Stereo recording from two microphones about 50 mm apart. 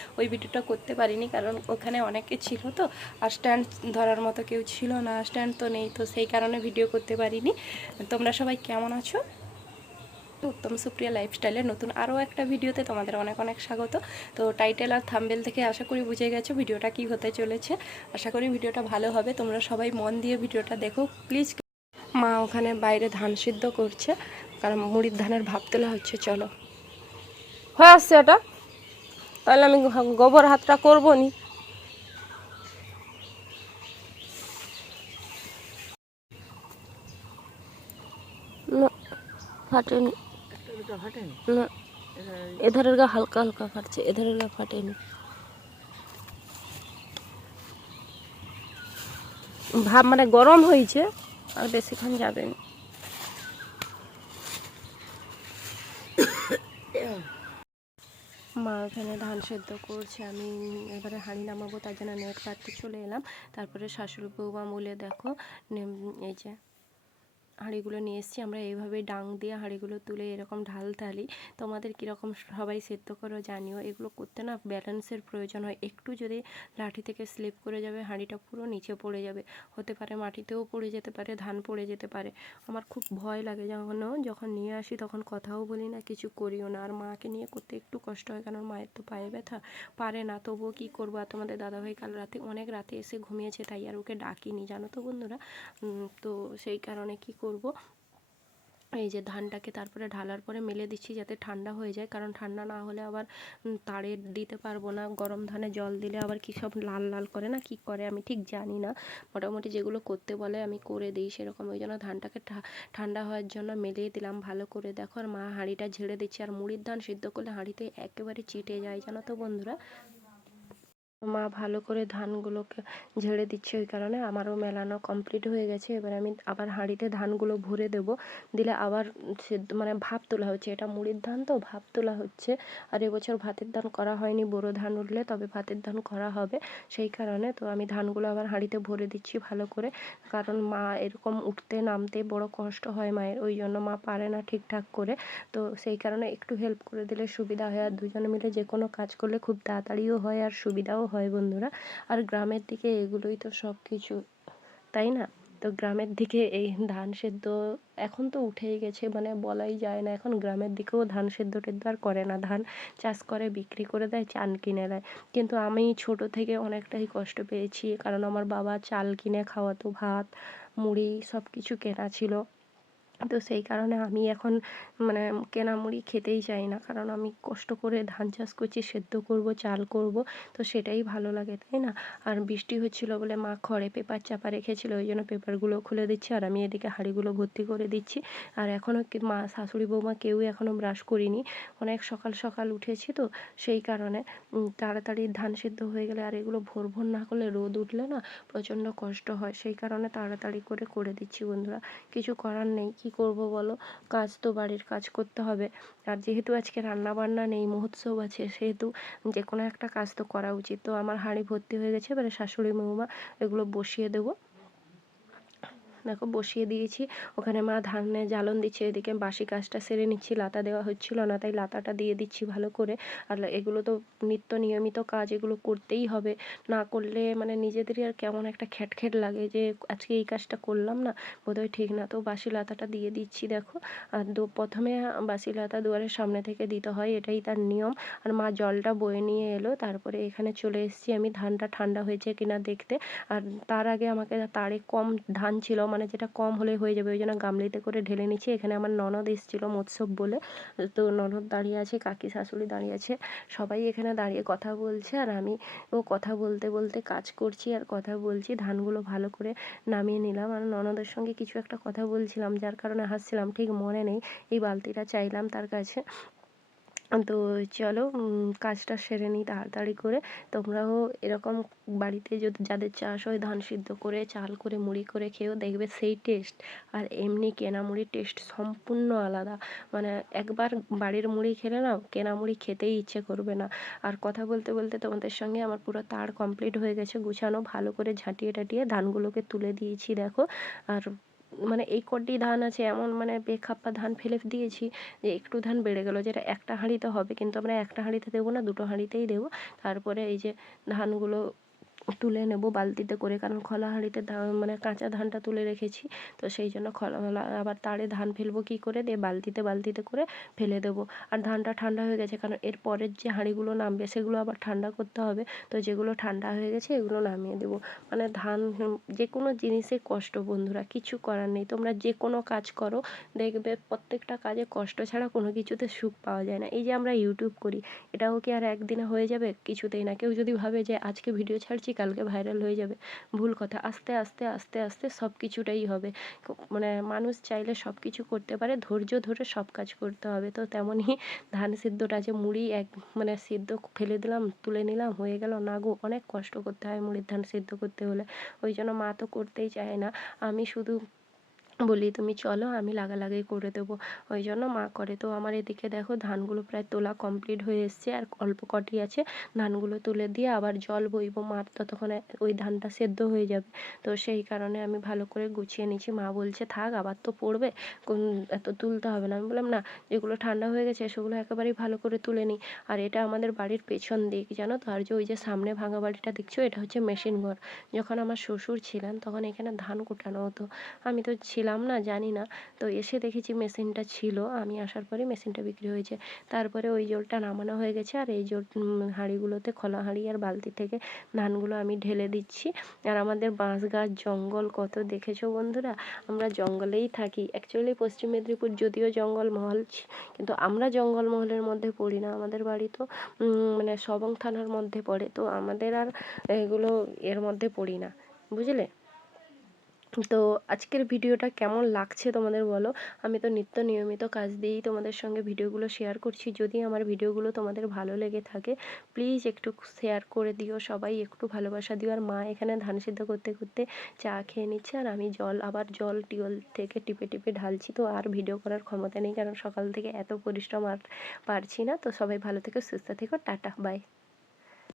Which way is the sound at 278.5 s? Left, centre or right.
Centre.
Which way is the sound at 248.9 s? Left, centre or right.
Centre.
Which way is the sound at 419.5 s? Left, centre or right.
Centre.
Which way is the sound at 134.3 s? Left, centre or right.
Left.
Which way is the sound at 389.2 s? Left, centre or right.
Left.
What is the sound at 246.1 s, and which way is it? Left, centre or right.
Speech, left.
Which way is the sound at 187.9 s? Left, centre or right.
Left.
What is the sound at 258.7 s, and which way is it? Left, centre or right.
Speech, left.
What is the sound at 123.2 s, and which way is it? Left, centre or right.
Speech, left.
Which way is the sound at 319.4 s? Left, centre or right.
Left.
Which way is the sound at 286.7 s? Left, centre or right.
Left.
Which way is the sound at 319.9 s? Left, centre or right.
Left.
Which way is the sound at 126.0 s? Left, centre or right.
Left.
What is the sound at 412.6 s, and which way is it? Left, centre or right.
Speech, left.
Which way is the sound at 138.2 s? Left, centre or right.
Left.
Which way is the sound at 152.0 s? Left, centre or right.
Left.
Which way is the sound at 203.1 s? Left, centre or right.
Left.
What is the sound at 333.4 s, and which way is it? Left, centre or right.
Speech, centre.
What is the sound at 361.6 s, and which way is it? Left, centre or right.
Speech, left.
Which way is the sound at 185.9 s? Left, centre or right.
Left.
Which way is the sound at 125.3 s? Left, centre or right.
Left.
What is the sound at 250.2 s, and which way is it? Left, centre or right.
Speech, left.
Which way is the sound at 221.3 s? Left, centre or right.
Left.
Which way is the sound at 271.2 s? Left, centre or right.
Left.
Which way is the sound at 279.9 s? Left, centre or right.
Left.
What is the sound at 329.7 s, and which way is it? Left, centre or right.
Speech, centre.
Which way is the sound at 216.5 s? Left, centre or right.
Left.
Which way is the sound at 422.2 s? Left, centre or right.
Left.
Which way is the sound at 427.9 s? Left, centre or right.
Left.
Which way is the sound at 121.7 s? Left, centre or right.
Left.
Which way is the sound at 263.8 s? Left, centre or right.
Left.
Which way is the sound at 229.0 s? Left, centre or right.
Centre.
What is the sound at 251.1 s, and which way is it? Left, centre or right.
Speech, left.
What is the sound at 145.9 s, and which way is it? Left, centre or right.
Speech, left.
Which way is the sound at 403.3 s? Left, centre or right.
Left.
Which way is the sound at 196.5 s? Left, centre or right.
Left.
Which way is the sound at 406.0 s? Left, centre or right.
Left.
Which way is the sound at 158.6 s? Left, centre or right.
Centre.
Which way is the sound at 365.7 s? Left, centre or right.
Left.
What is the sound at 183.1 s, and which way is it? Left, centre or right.
Speech, left.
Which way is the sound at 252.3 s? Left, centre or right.
Left.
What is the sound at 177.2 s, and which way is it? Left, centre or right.
Speech, left.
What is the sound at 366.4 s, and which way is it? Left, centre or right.
Speech, left.